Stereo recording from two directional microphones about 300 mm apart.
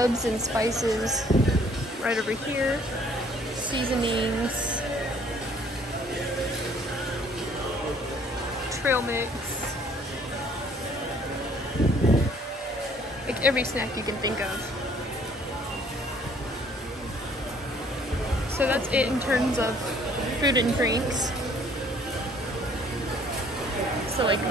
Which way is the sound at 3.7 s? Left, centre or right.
Centre.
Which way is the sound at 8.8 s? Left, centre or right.
Centre.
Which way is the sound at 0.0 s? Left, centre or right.
Centre.